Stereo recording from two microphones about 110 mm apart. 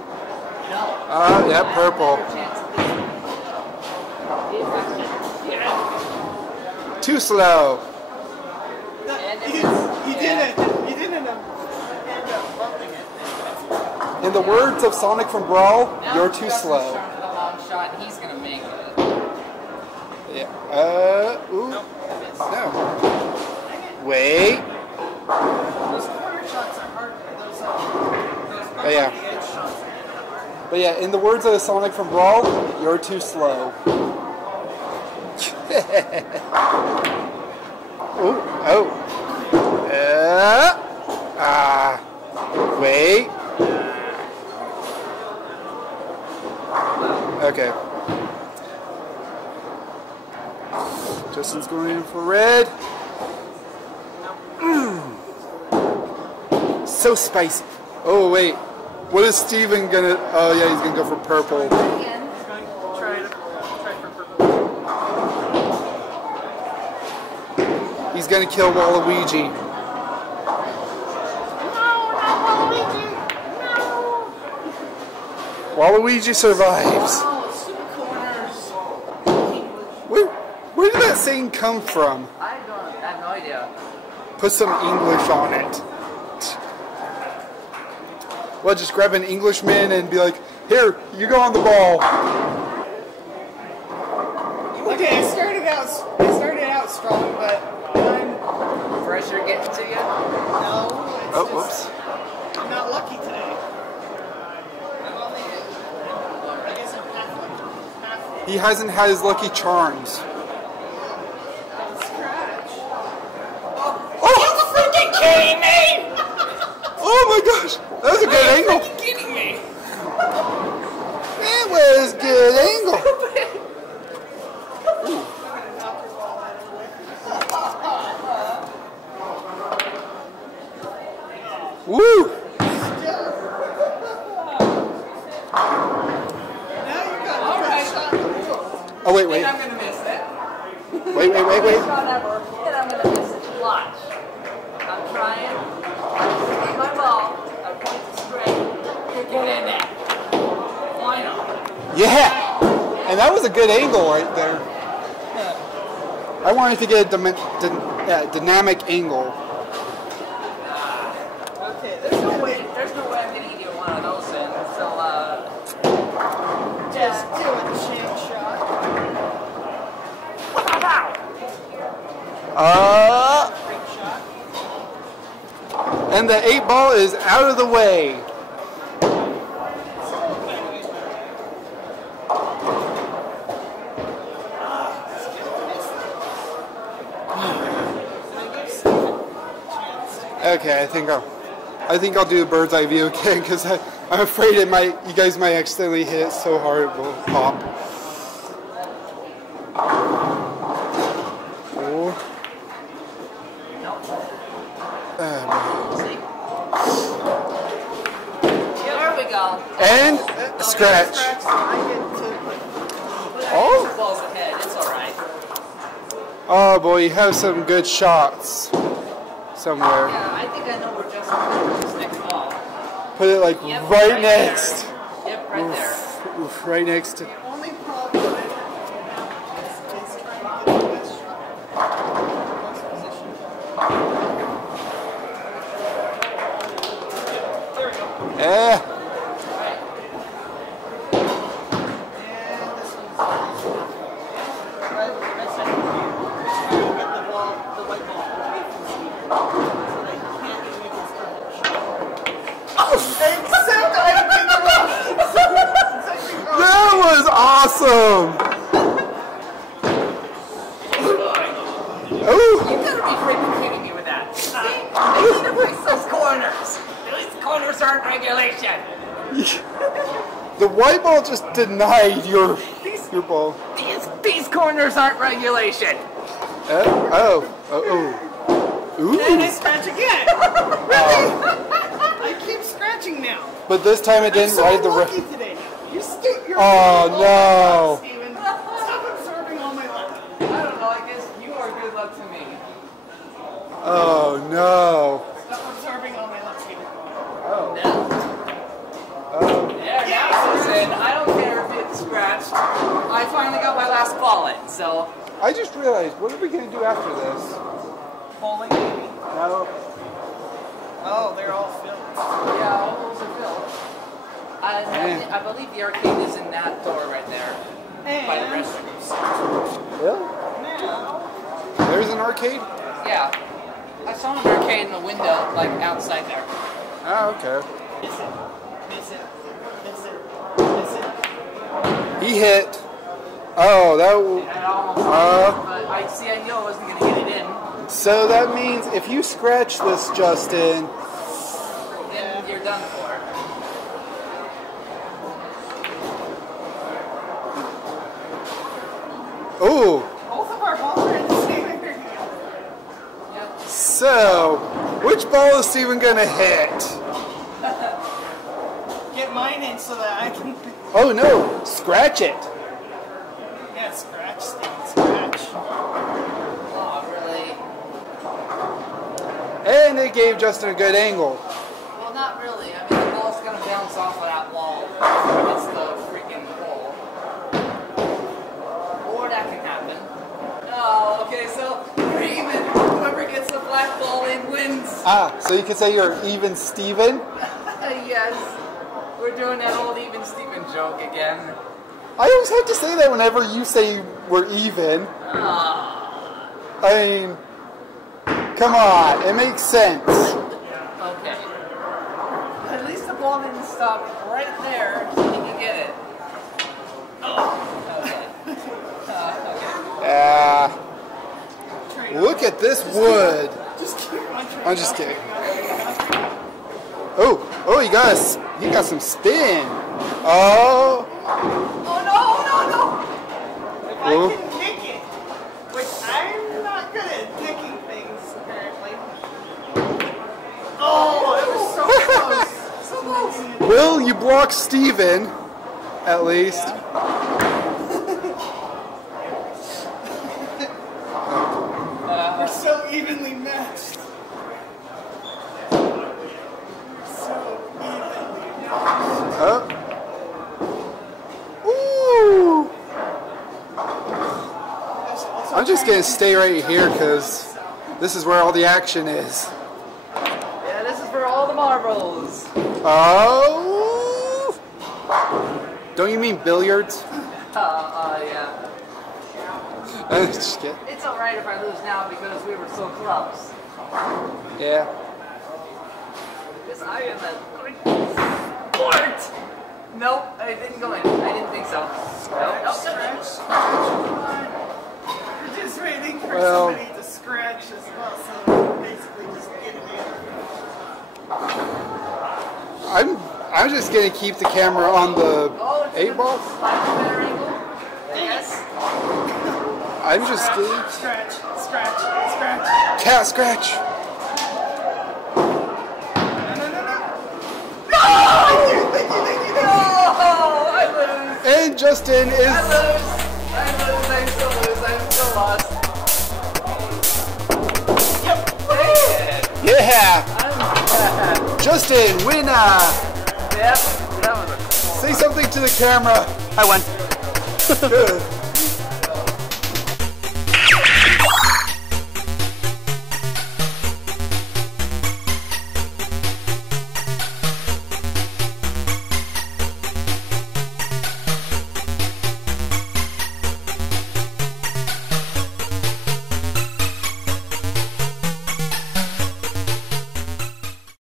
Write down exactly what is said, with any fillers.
Uh, yeah, purple. Too slow. He, he didn't. He didn't end up bumping it. In the words of Sonic from Brawl, you're too slow. For the long shot, he's gonna make it. Yeah. Uh. Ooh. Nope. No. Wait. Those corner shots are hard. Those, uh, those oh, yeah. Edge shots are kind of hard. But yeah, in the words of Sonic from Brawl, you're too slow. Ooh, oh. Uh, ah. Wait. Okay. Justin's going in for red. Mm. So spicy. Oh, wait. What is Steven gonna... Oh, yeah, he's gonna go for purple. He's gonna kill Waluigi. No, not Waluigi. No. Waluigi survives. Where, where did that saying come from? I don't. I have no idea. Put some English on it. Well, just grab an Englishman and be like, "Here, you go on the ball." Okay, it started out. It started out strong, but. Pressure getting to you? No. It's oh, whoops. I'm not lucky today. I'm only, I guess I'm half lucky. Half. He hasn't had his lucky charms. Scratch. Oh, oh, you're freaking kidding me! Oh my gosh, that was a good angle. You're freaking kidding me. That was a good angle. Woo! Now you got all right. Shot. Oh wait, wait. And I'm gonna miss it. Wait, wait, wait, wait. Shot ever, and I'm gonna miss it. Watch. I'm trying. I take my ball. I point it straight. Get in there. Why not? Yeah. And that was a good angle right there. I wanted to get a dy dy uh, dynamic angle. There's no way I'm going to eat one of those in, so, uh... just do a chin shot. Uh... And the eight ball is out of the way. Okay, I think I'll... I think I'll do the bird's eye view again because I'm afraid it might. You guys might accidentally hit it so hard it will pop. Oh. Um. There we go. And uh, scratch. Oh. Ball's ahead. It's all right. Oh boy, you have some good shots somewhere. Yeah, I think I know where Justin's next ball. Put it like yep, right, right next. There. Yep, right oof, there. Oof, right next to. The only problem I have is trying to get the best shot. Best position. Yep, there we go. Yeah. Right. And this one's right, right side. Just trying to get the ball, the white ball away from Steve. So they can't even make this Except I think that was awesome! Oh! You gotta be freaking kidding me with that. See? They need to fix those corners. These corners aren't regulation. The white ball just denied your these, your ball. These these corners aren't regulation. Uh, oh. Oh. Oh. Ooh. And I scratch again. Really? Uh, I keep scratching now. But this time it didn't ride the lucky today. You stick your oh no. Steven. Stop absorbing all my luck. I don't know, I guess you are good luck to me. Oh no. Stop absorbing all my left hand. Oh. No. Oh. There, now it's in. I don't care if it's scratched. I finally got my last ball in, so. I just realized, what are we going to do after this? Bowling, maybe? No. Oh, they're all filled. Yeah, all those are filled. I, I, I believe the arcade is in that door right there. And by the restrooms. Really? Now. There's an arcade? Yeah. I saw an arcade in the window, like outside there. Oh, okay. Miss it. Miss it. Miss it. Miss it. He hit. Oh, that was. I almost uh, hit it, but I see I knew I wasn't going to get it in. So that means if you scratch this, Justin. Then you're done for. Ooh. Both of our balls are in the same area. Yep. So, which ball is Steven gonna hit? Get mine in so that I can. Oh no! Scratch it. Yeah, scratch, Steven, scratch. Oh, really? And it gave Justin a good angle. Well, not really. I mean, the ball's gonna bounce off of that wall. It's the freaking hole. That can happen. Oh, okay, so we're even. Whoever gets the black ball in wins. Ah, so you could say you're even Steven? Yes. We're doing that old even Steven joke again. I always have to say that whenever you say we're even. Ah. I mean, come on, it makes sense. Okay. At least the ball didn't stop right there and you get it. Oh. Ah, uh, look at this wood. I'm just kidding. Oh, oh, you got a, you got some spin. Oh. Oh no, no, no. If I can kick it, which I'm not good at kicking things apparently. Oh, it was so close. So close. Will you block Steven? At least. Yeah. So evenly matched. So evenly matched. Huh? Ooh! I'm just gonna stay right here because this is where all the action is. Yeah, this is for all the marbles. Oh! Don't you mean billiards? Uh, uh yeah. It's alright if I lose now because we were so close. Yeah. Because I am a good sport. Nope, I didn't go in. I didn't think so. Nope, nope, scratch, scratch. We're just waiting for well, somebody to scratch as well, so basically just get it in. I'm, I'm just going to keep the camera on the oh, eight ball. Better angle? Yes. I'm just scratch, scratch, scratch, scratch. Cat scratch. No, no, no, no. No! Thank you, thank you, thank you, thank you. No! I lose. And Justin is. I lose. I lose. I'm so lose. I'm so lost. Yep. Yeah. I'm Justin, winner. Yep. That was a cool. Say something to the camera. I won. Good.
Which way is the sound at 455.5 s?
35° right (ahead or behind).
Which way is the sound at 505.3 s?
15° right (ahead or behind).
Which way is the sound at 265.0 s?
30° right (ahead or behind).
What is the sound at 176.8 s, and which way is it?
Speech, 30° right (ahead or behind).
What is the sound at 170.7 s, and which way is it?
Whip, 15° right (ahead or behind).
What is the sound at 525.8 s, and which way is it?
Speech, 50° right (ahead or behind).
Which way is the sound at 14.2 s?
25° right (ahead or behind).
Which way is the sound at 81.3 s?
35° right (ahead or behind).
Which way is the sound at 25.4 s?
30° right (ahead or behind).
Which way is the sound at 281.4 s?
20° right (ahead or behind).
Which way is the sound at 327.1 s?
35° right (ahead or behind).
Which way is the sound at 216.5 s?
30° right (ahead or behind).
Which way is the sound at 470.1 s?
30° right (ahead or behind).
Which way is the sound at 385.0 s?
40° right (ahead or behind).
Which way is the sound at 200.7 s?
30° right (ahead or behind).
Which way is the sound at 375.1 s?
5° right (ahead or behind).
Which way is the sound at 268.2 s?
50° right (ahead or behind).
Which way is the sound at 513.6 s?
Centre (ahead or behind).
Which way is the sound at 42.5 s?
10° right (ahead or behind).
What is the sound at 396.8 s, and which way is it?
A man's voice, 30° right (ahead or behind).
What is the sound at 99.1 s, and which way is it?
A man's voice, 30° right (ahead or behind).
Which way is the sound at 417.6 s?
35° right (ahead or behind).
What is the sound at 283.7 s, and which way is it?
Speech, 35° right (ahead or behind).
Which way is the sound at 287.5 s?
30° right (ahead or behind).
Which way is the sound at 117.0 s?
30° right (ahead or behind).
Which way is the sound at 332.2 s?
35° right (ahead or behind).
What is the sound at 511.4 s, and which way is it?
A woman's voice, 40° right (ahead or behind).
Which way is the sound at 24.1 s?
35° right (ahead or behind).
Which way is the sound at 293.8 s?
40° right (ahead or behind).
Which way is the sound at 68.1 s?
40° right (ahead or behind).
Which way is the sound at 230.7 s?
10° right (ahead or behind).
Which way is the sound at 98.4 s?
20° right (ahead or behind).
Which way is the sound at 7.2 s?
35° right (ahead or behind).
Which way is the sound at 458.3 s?
30° right (ahead or behind).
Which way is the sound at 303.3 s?
25° right (ahead or behind).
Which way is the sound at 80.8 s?
35° right (ahead or behind).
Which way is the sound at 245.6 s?
20° right (ahead or behind).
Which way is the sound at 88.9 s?
35° right (ahead or behind).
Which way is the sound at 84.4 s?
35° right (ahead or behind).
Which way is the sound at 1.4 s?
35° right (ahead or behind).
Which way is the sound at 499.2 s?
30° right (ahead or behind).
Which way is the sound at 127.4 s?
35° right (ahead or behind).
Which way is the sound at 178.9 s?
20° right (ahead or behind).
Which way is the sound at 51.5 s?
35° right (ahead or behind).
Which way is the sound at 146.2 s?
10° right (ahead or behind).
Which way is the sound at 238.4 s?
40° right (ahead or behind).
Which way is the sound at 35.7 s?
40° right (ahead or behind).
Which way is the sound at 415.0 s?
40° right (ahead or behind).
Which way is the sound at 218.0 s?
30° right (ahead or behind).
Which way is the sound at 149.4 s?
40° right (ahead or behind).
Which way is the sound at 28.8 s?
40° right (ahead or behind).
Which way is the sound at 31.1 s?
30° right (ahead or behind).